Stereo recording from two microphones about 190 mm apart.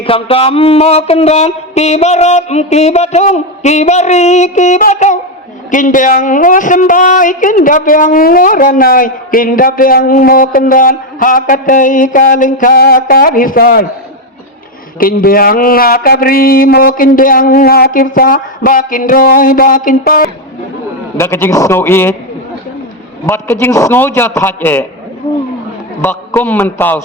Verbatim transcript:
Kham kam mo kan ran ki barat ki batung ki bari ki batong kin biang mo sambai kin da biang mo ranai kin da biang mo kan ran ha katai kaling kha karisai kin biang ha kabri mo kin biang ha kirsa ba kin roi ba kin pa da kajing snow it bat kajing snow ja that e bakkom mentau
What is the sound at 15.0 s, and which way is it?
Speech, 50° left (ahead or behind).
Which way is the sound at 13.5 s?
50° left (ahead or behind).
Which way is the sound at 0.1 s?
30° left (ahead or behind).